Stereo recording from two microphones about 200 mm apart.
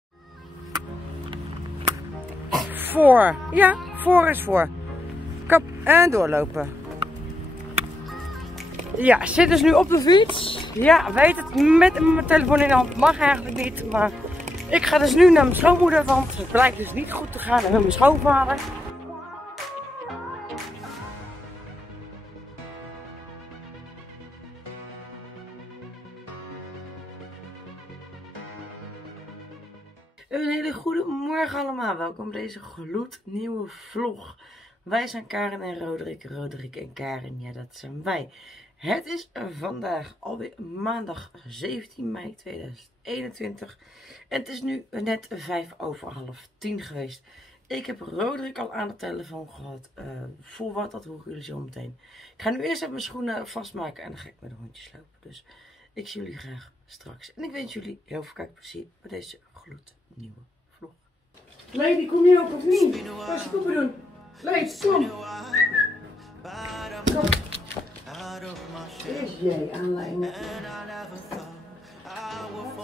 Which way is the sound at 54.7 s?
Centre (ahead or behind).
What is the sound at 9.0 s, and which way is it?
Speech, 5° right (ahead or behind).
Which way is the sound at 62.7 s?
Centre (ahead or behind).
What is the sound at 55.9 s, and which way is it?
Speech, centre (ahead or behind).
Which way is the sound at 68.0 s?
Centre (ahead or behind).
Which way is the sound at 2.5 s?
10° right (ahead or behind).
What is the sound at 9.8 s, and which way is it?
Speech, 20° left (ahead or behind).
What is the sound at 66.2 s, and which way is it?
Music, centre (ahead or behind).